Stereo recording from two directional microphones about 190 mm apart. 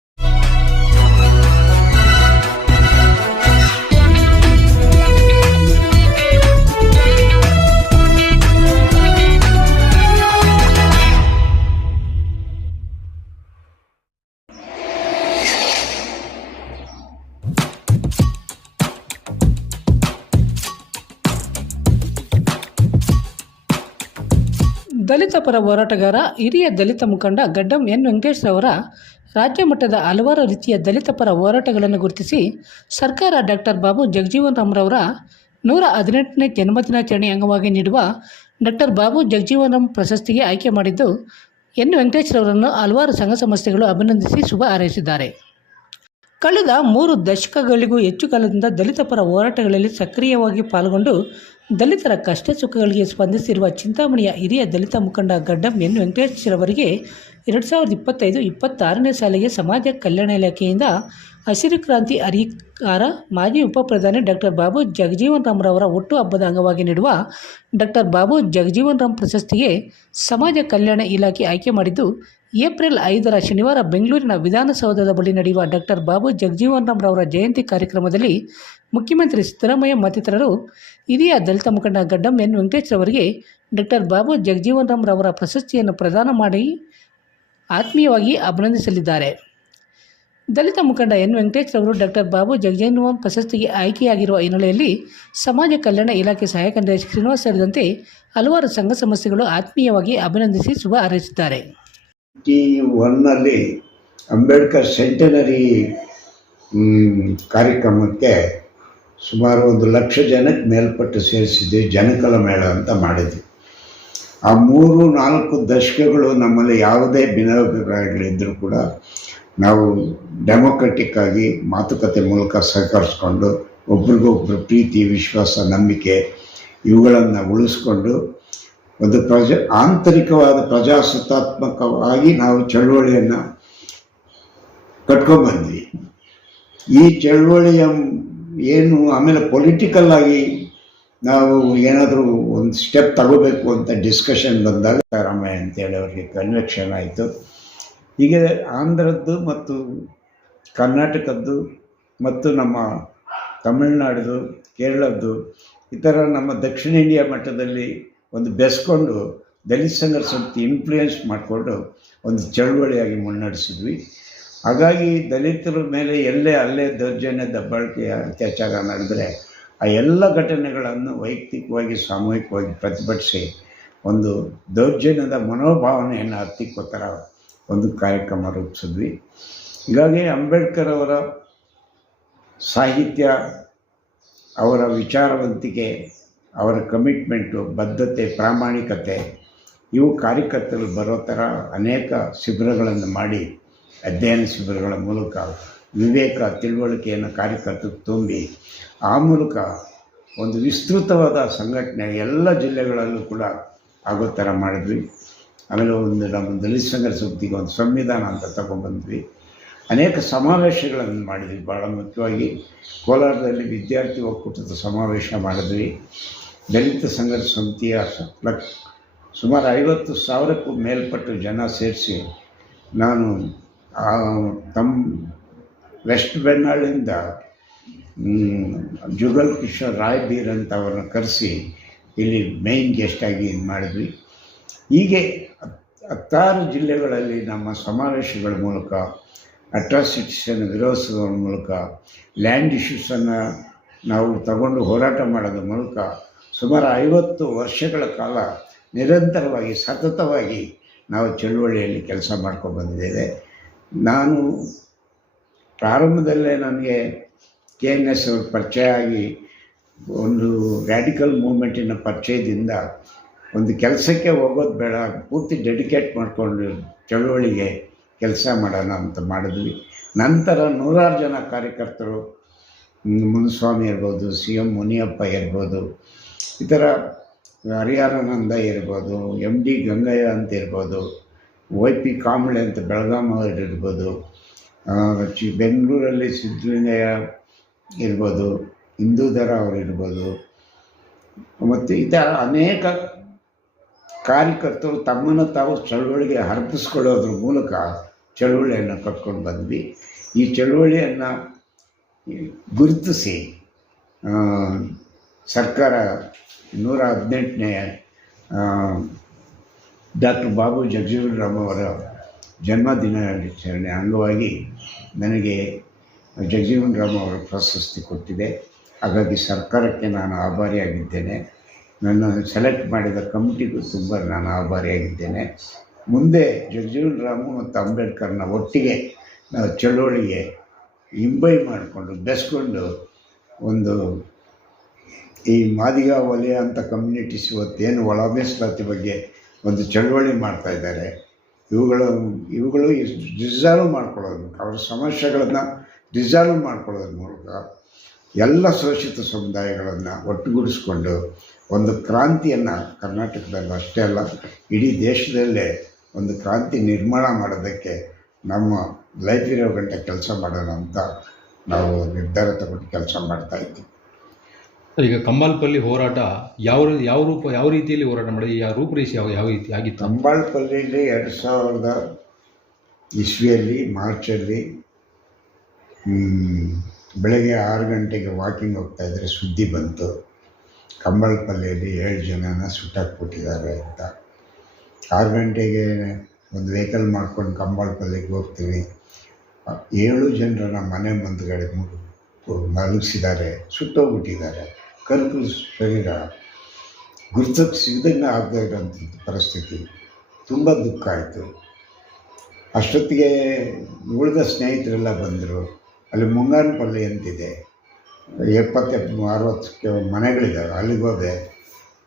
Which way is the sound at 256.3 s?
10° left (ahead or behind).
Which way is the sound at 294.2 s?
15° left (ahead or behind).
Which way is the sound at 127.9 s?
25° left (ahead or behind).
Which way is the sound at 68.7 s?
40° left (ahead or behind).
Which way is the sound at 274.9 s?
15° left (ahead or behind).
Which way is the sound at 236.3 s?
15° left (ahead or behind).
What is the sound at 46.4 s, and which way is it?
A woman's voice, 45° left (ahead or behind).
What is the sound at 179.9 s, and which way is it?
A man's voice, 15° left (ahead or behind).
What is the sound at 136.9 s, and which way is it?
Speech, 20° left (ahead or behind).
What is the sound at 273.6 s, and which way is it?
Speech, 20° left (ahead or behind).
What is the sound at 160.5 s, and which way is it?
A man's voice, 15° left (ahead or behind).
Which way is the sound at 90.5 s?
40° left (ahead or behind).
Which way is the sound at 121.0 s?
15° left (ahead or behind).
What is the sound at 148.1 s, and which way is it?
A man's voice, 15° left (ahead or behind).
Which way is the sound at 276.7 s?
15° left (ahead or behind).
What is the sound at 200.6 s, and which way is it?
Speech, 10° left (ahead or behind).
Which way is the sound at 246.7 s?
15° left (ahead or behind).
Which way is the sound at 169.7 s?
15° left (ahead or behind).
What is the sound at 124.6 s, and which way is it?
A man's voice, 15° left (ahead or behind).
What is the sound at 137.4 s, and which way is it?
A man's voice, 20° left (ahead or behind).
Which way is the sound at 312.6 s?
15° left (ahead or behind).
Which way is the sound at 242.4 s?
15° left (ahead or behind).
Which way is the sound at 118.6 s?
5° left (ahead or behind).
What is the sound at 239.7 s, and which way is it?
A man's voice, 15° left (ahead or behind).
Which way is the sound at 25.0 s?
40° left (ahead or behind).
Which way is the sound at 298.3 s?
15° left (ahead or behind).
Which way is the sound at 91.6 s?
40° left (ahead or behind).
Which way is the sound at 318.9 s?
10° left (ahead or behind).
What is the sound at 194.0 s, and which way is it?
Speech, 15° left (ahead or behind).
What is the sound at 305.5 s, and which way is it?
Speech, 15° left (ahead or behind).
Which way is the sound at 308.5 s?
15° left (ahead or behind).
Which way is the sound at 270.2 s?
15° left (ahead or behind).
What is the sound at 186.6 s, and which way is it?
Speech, 15° left (ahead or behind).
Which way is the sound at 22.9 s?
Centre (ahead or behind).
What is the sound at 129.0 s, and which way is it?
Speech, 15° left (ahead or behind).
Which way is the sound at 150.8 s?
15° left (ahead or behind).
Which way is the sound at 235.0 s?
15° left (ahead or behind).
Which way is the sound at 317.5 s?
15° left (ahead or behind).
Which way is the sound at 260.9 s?
15° left (ahead or behind).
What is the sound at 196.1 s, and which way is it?
Speech, 15° left (ahead or behind).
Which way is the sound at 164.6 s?
15° left (ahead or behind).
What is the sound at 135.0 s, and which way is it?
Speech, 20° left (ahead or behind).